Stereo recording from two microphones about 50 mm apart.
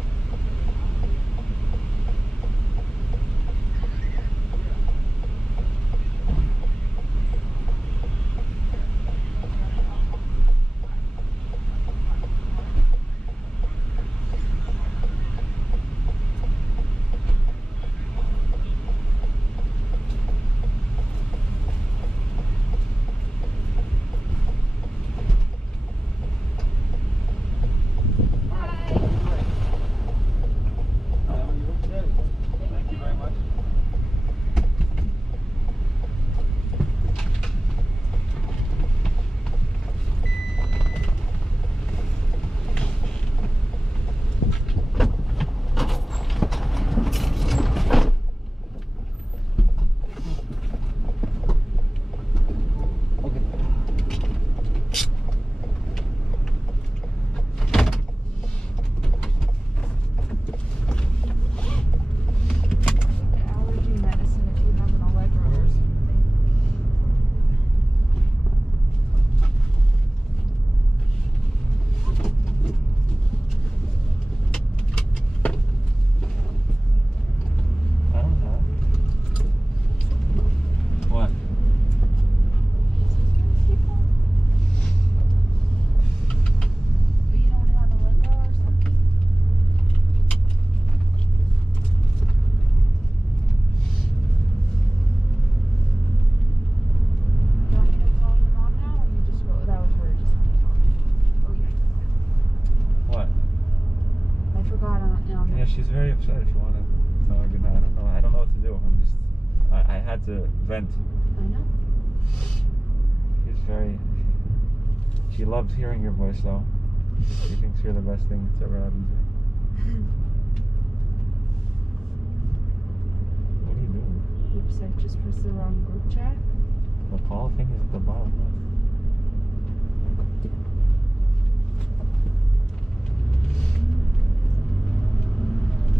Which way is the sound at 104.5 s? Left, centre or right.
Centre.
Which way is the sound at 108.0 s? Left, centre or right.
Centre.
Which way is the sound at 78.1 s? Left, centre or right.
Centre.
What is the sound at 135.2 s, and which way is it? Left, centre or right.
Vehicle, centre.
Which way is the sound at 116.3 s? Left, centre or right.
Centre.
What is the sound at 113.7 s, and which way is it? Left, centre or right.
Vehicle, left.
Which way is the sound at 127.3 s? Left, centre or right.
Centre.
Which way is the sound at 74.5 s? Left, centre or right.
Centre.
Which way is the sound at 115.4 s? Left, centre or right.
Left.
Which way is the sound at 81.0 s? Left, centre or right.
Centre.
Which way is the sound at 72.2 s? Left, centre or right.
Centre.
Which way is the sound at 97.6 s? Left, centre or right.
Left.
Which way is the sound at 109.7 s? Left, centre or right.
Centre.